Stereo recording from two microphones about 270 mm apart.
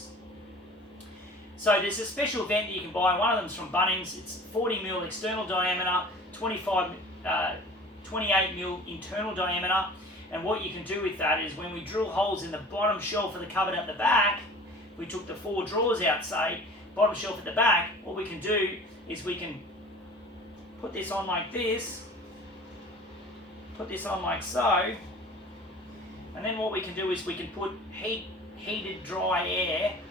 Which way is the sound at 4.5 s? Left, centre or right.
Centre.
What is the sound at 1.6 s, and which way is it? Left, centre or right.
A man's voice, centre.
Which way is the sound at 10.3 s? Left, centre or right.
Centre.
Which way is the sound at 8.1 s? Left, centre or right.
Centre.